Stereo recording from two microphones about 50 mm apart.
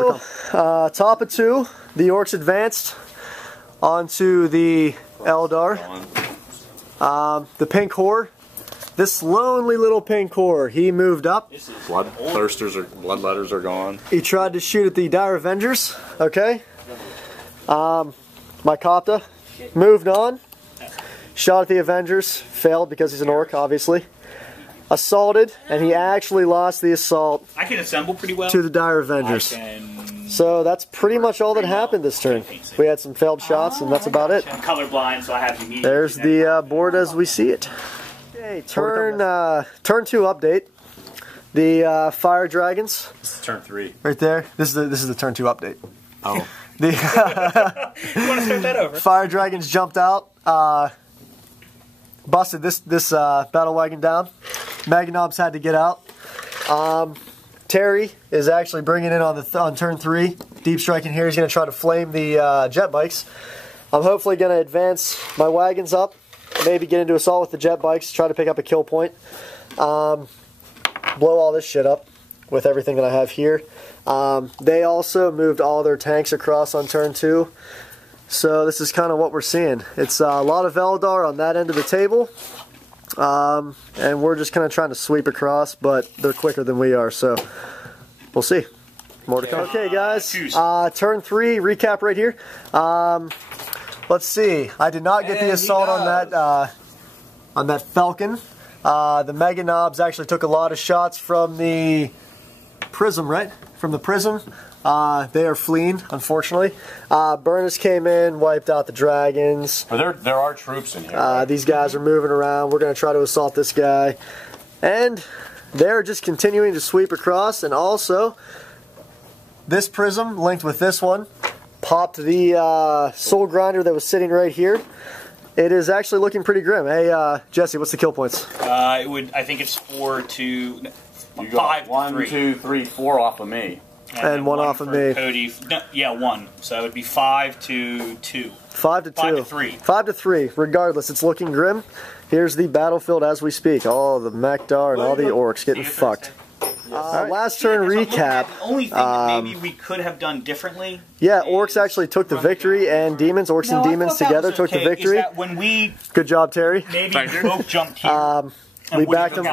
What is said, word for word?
Uh, top of two, the Orks advanced onto the Eldar. Um, the pink whore. This lonely little pink whore, he moved up. Bloodthirsters or bloodletters are gone. He tried to shoot at the Dire Avengers. Okay. Um, my Copta moved on. Shot at the Avengers. Failed because he's an Ork, obviously. Assaulted, and he actually lost the assault. I can assemble pretty well. To the Dire Avengers. So that's pretty much all that happened this turn. We had some failed shots, and that's about it. I'm colorblind, so I have to. There's the uh, board as we see it. Okay, turn uh, turn two update. The uh, Fire Dragons. This is turn three. Right there. This is the this is the turn two update. Oh. The you want to start that over? Fire Dragons jumped out, uh, busted this this uh, battle wagon down. Magnobs had to get out. Um, Terry is actually bringing in on the th on turn three. Deep striking here. He's going to try to flame the uh, jet bikes. I'm hopefully going to advance my wagons up. Maybe get into assault with the jet bikes. Try to pick up a kill point. Um, blow all this shit up with everything that I have here. Um, they also moved all their tanks across on turn two. So this is kind of what we're seeing. It's uh, a lot of Eldar on that end of the table. Um, and we're just kind of trying to sweep across, but they're quicker than we are, so we'll see. More to come. Okay, guys, uh, turn three recap right here. Um, let's see. I did not get and the assault on that uh, on that Falcon. Uh, the Mega Knobs actually took a lot of shots from the Prism, right? From the Prism. Uh, they are fleeing, unfortunately. Uh, Burnus came in, wiped out the dragons. Oh, there, there are troops in here. Uh, right? These guys are moving around. We're going to try to assault this guy. And they're just continuing to sweep across. And also, this Prism linked with this one popped the uh, Soul Grinder that was sitting right here. It is actually looking pretty grim. Hey, uh, Jesse, what's the kill points? Uh, it would. I think it's four to you five. One, three. two, three, four off of me. And, and one, one off of me. Cody, no, yeah, one. So it would be five to two. Five to two. Five to three. Five to three. Regardless, it's looking grim. Here's the battlefield as we speak. All the Mekdar and all the Orks getting fucked. Uh, right. Last turn recap. The only thing um, that maybe we could have done differently. Yeah, Orks actually took the victory, and Demons, Orks no, and Demons together okay, took the victory. When we Good job, Terry. Maybe both jumped here. Um, we backed them.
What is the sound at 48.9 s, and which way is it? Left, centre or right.
Speech, centre.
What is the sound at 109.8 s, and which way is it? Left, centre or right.
Speech, left.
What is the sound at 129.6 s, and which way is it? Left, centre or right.
Speech, left.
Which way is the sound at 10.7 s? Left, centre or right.
Centre.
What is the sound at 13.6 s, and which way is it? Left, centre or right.
Speech, right.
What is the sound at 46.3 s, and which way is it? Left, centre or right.
Speech, centre.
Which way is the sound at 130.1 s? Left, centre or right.
Centre.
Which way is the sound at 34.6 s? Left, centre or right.
Left.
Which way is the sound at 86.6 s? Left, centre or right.
Centre.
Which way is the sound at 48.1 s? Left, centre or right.
Centre.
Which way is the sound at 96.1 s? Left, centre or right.
Centre.